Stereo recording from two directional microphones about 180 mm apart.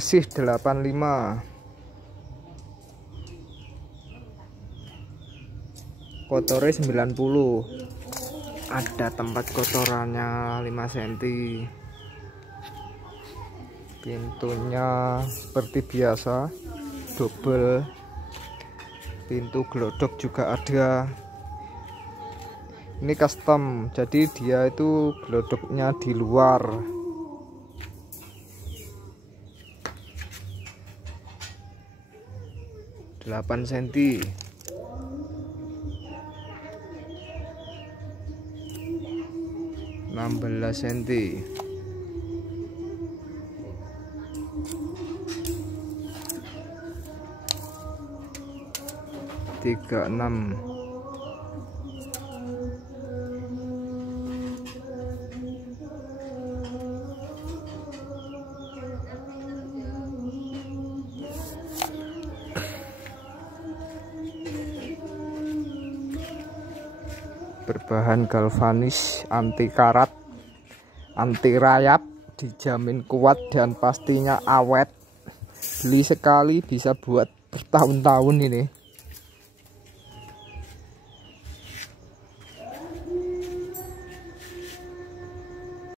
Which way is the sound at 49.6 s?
10° left (ahead or behind).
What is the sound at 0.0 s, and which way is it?
Speech, 5° right (ahead or behind).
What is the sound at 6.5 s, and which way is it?
Speech, 10° right (ahead or behind).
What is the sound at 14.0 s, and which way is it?
Speech, 10° right (ahead or behind).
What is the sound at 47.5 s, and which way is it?
Squish, 20° left (ahead or behind).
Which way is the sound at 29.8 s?
70° left (ahead or behind).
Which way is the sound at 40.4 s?
5° left (ahead or behind).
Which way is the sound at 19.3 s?
5° left (ahead or behind).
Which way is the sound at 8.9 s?
10° left (ahead or behind).